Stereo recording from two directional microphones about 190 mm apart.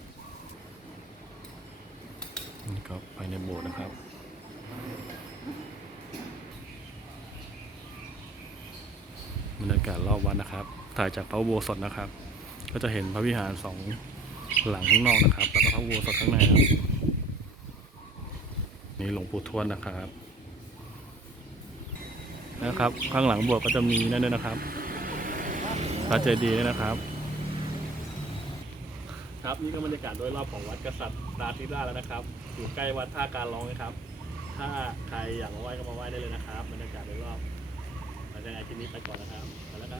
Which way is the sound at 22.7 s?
5° right (ahead or behind).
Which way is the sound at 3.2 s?
5° right (ahead or behind).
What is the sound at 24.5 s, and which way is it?
Vehicle, 50° right (ahead or behind).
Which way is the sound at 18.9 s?
5° left (ahead or behind).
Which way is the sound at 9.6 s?
Centre (ahead or behind).